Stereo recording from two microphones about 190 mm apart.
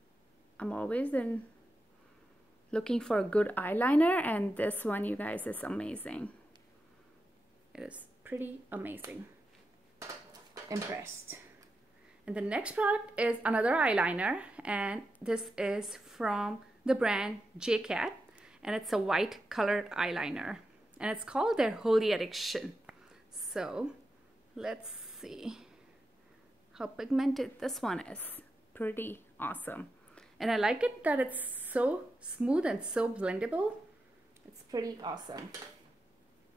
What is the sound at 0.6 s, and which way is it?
Speech, 5° left (ahead or behind).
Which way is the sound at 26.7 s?
5° right (ahead or behind).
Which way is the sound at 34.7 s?
20° right (ahead or behind).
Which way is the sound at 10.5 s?
15° right (ahead or behind).